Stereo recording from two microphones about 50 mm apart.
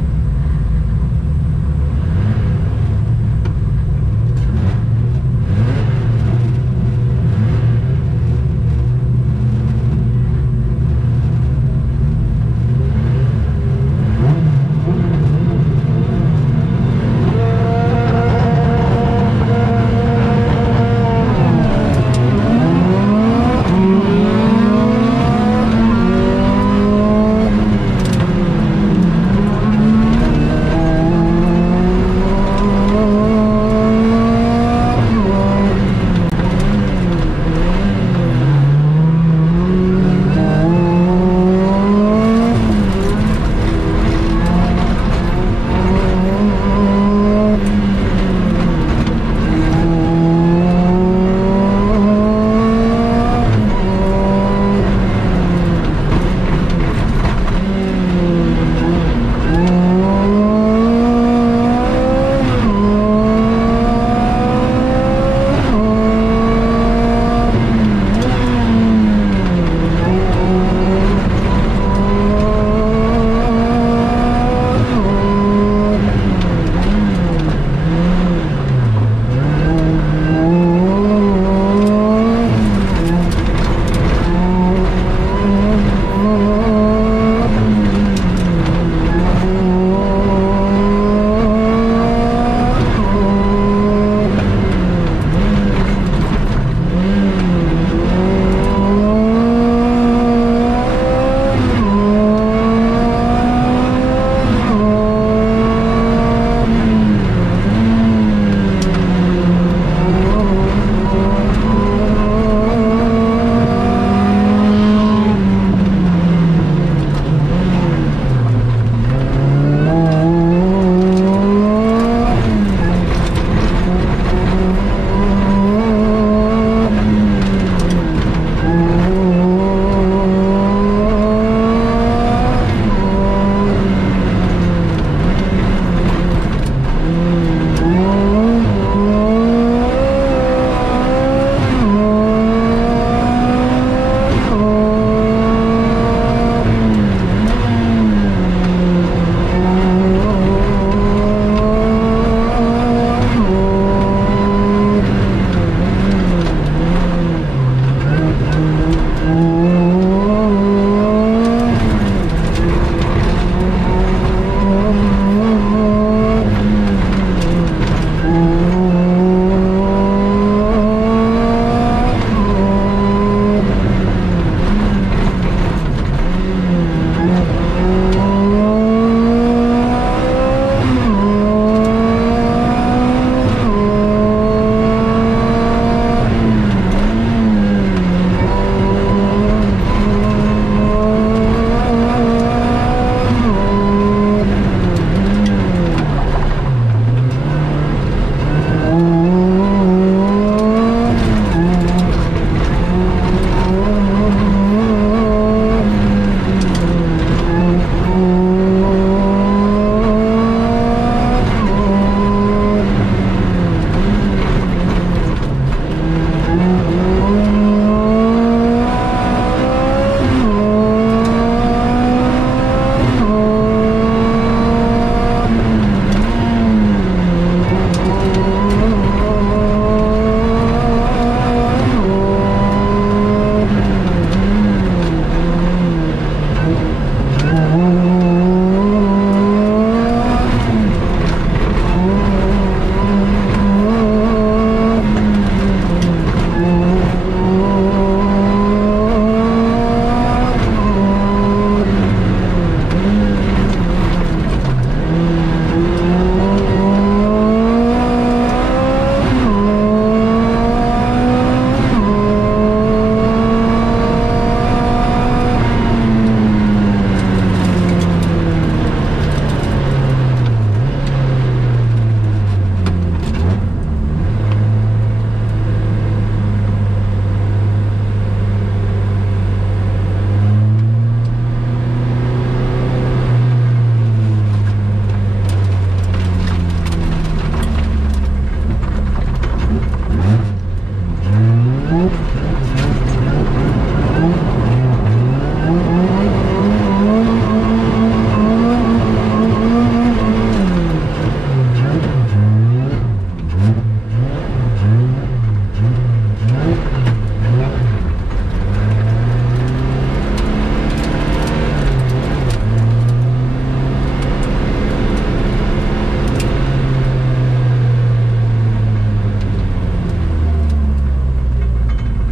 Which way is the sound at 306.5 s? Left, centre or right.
Left.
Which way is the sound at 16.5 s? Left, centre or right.
Centre.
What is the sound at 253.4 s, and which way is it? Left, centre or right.
Vehicle, left.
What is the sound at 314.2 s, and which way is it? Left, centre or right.
Vehicle, left.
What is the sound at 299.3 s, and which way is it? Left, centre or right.
Vehicle, left.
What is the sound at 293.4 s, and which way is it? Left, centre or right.
Vehicle, left.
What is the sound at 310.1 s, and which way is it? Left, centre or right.
Vehicle, left.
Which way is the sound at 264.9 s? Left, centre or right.
Left.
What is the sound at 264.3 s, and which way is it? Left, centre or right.
Vehicle, left.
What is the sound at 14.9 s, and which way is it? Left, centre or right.
Vehicle, centre.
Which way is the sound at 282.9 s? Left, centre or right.
Left.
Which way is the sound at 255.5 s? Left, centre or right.
Left.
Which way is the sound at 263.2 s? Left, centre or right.
Left.